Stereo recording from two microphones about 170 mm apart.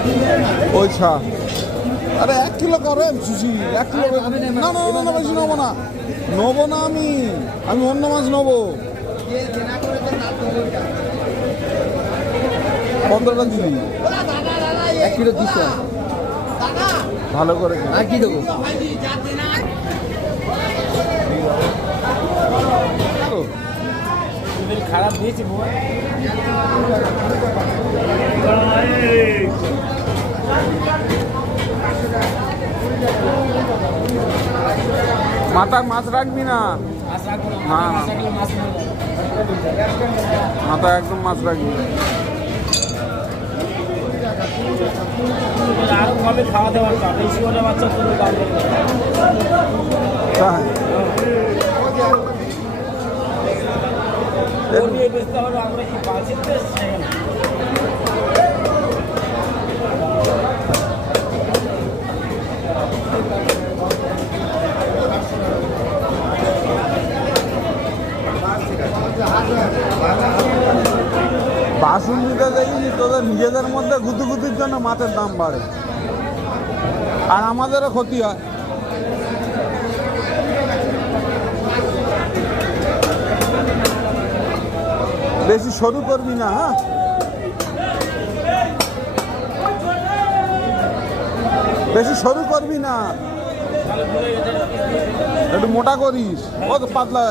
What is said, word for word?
ওই ছা আরে এক কিলো করেন সুশি এক কিলো না না না বেশি নেবো না নেবো না আমি আমি অন্য মাছ নেবো পনেরোটা দিবি এক কিলো দুশো ভালো করে আর কি দেবো খারাপ দিয়েছি মাথায় মাছ রাখবি না মাথায় একদম মাছ রাখবি আরো কবে খাওয়া দাওয়া বেশি হলে বাচ্চা বাসুন্দিতে দেখেছি তোদের নিজেদের মধ্যে গুতুগুতির জন্য মাছের দাম বাড়ে আর আমাদেরও ক্ষতি হয় বেশি সরু করবি না হ্যাঁ বেশি সরু করবি না একটু মোটা করিস কত পাতলা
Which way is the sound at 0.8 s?
20° left (ahead or behind).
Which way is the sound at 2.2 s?
25° left (ahead or behind).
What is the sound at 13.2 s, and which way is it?
Speech, 20° left (ahead or behind).